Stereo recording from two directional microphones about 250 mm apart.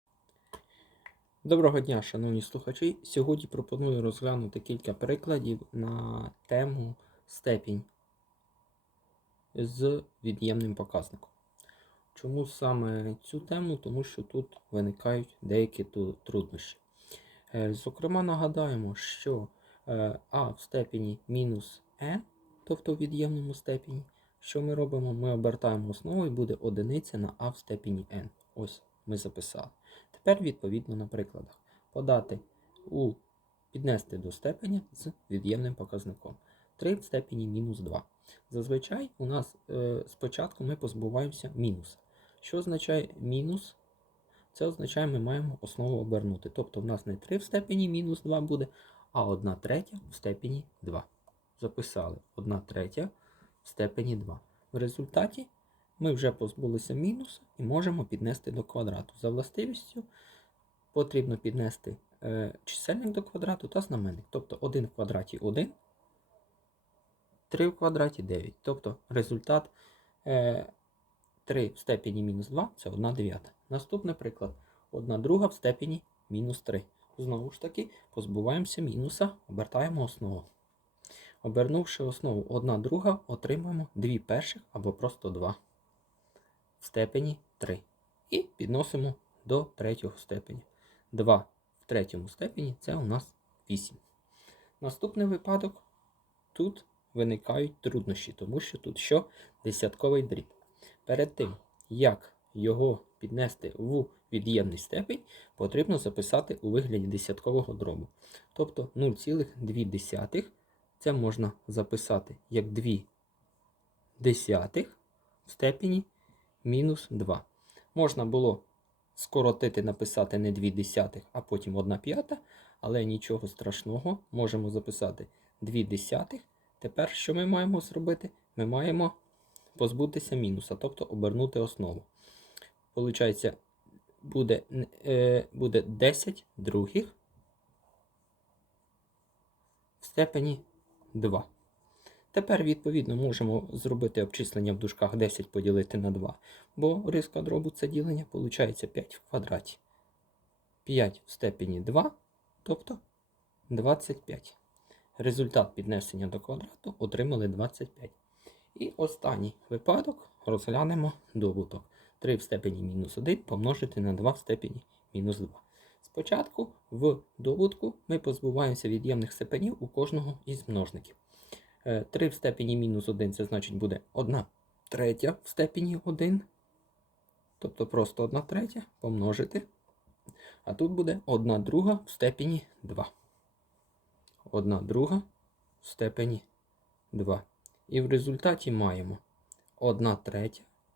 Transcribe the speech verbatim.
Доброго дня, шановні слухачі! Сьогодні пропоную розглянути кілька прикладів на тему степінь з від'ємним показником. Чому саме цю тему? Тому що тут виникають деякі труднощі. Зокрема, нагадаємо, що а в степені мінус е, тобто в від'ємному степені, що ми робимо? Ми обертаємо основу і буде одиниця на а в степені n. Ось ми записали. Тепер, відповідно, на прикладах. Подати у піднести до степеня з від'ємним показником. три в степені мінус два. Зазвичай у нас е, спочатку ми позбуваємося мінуса. Що означає мінус? Це означає, ми маємо основу обернути. Тобто в нас не три в степені мінус два буде, а одна третя в степені два. Записали одна третя в степені два. В результаті ми вже позбулися мінуса і можемо піднести до квадрату. За властивістю потрібно піднести е, чисельник до квадрату та знаменник. Тобто один в квадраті один, три в квадраті дев'ять. Тобто результат е, три в степені мінус два – це одна дев'ята. Наступний приклад. одна друга в степені мінус три. Знову ж таки, позбуваємося мінуса, обертаємо основу. Обернувши основу одна друга, отримаємо дві перших або просто два. В степені три. І підносимо до третього степеня. два в третьому степені це у нас вісім. Наступний випадок. Тут виникають труднощі, тому що тут що? Десятковий дріб. Перед тим, як його піднести в від'ємний степень, потрібно записати у вигляді десяткового дробу. Тобто нуль цілих дві десятих. Це можна записати як дві десятих в степені мінус два. Можна було скоротити, написати не дві десятих, а потім одна п'ята, але нічого страшного, можемо записати дві десятих. Тепер що ми маємо зробити? Ми маємо позбутися мінуса, тобто обернути основу. Получається, буде, е, буде десять других в степені два. Тепер, відповідно, можемо зробити обчислення в дужках десять поділити на два, бо риска дробу це ділення, виходить п'ять в квадраті. п'ять в степені два, тобто двадцять п'ять. Результат піднесення до квадрату отримали двадцять п'ять. І останній випадок розглянемо добуток. три в степені мінус один помножити на два в степені мінус два. Спочатку в добутку ми позбуваємося від'ємних степенів у кожного із множників. три в степені мінус один, це значить буде одна третя в степені один. Тобто просто одна третя помножити. А тут буде одна друга в степені два. одна друга в степені два. І в результаті маємо одна третя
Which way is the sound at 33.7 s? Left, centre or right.
Left.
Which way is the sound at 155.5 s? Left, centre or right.
Left.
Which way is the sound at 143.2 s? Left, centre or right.
Left.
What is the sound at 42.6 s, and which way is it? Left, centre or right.
Speech, left.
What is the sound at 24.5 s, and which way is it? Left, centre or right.
Speech, left.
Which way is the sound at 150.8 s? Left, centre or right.
Left.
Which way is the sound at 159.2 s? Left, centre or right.
Left.